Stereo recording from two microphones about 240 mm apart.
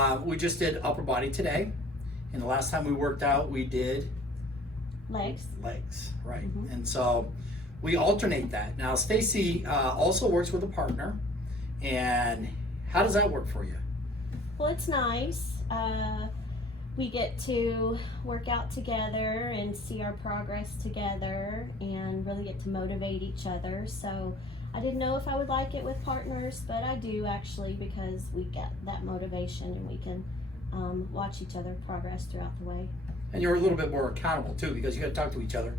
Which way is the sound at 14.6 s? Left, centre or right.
Left.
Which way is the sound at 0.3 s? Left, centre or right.
Centre.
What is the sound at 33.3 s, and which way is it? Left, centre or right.
Speech, centre.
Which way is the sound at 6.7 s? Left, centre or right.
Centre.